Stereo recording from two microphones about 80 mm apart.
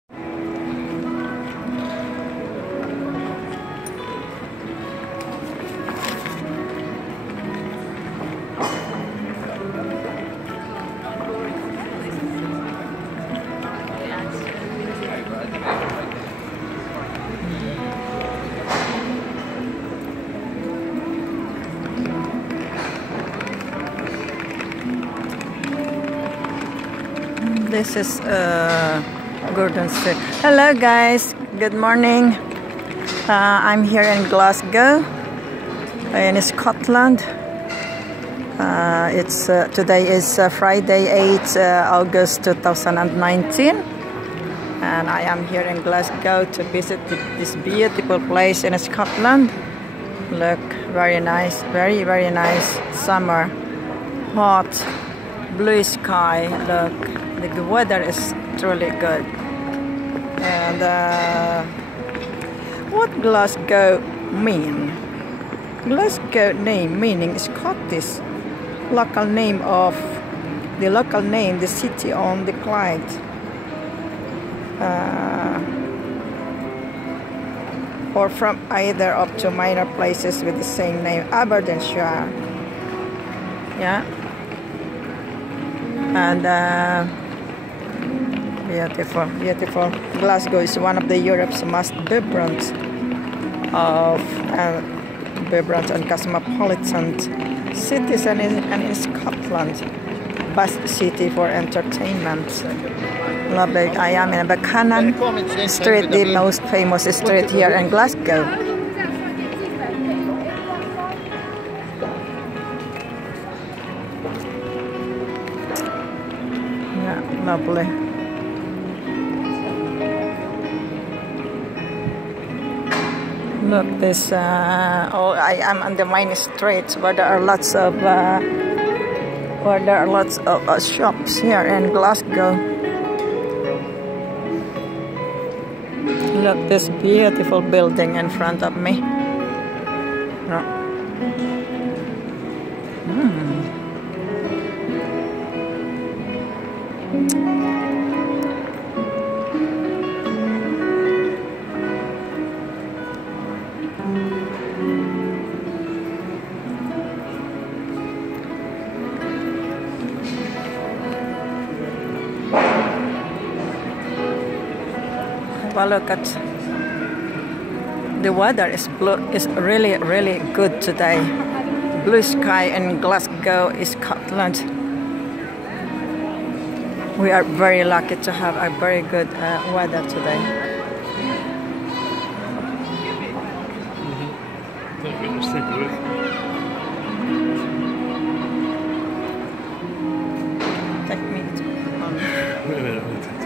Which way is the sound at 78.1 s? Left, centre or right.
Left.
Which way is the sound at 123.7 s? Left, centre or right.
Right.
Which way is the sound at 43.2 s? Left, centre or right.
Right.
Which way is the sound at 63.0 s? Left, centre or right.
Centre.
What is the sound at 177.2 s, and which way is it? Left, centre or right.
Speech, right.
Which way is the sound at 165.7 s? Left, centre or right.
Left.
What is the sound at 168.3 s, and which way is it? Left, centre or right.
Speech, left.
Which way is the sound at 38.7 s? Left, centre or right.
Right.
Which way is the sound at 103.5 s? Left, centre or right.
Right.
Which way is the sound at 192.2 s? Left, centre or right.
Centre.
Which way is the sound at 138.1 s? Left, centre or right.
Centre.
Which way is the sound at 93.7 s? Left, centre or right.
Left.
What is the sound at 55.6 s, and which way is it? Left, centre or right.
Speech, centre.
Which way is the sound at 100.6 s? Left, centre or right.
Left.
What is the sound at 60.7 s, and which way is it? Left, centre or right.
Music, left.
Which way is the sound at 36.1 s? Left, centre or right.
Right.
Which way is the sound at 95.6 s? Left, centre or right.
Left.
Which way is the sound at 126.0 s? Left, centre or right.
Right.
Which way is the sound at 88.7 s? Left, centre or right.
Right.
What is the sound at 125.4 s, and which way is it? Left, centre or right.
Speech, right.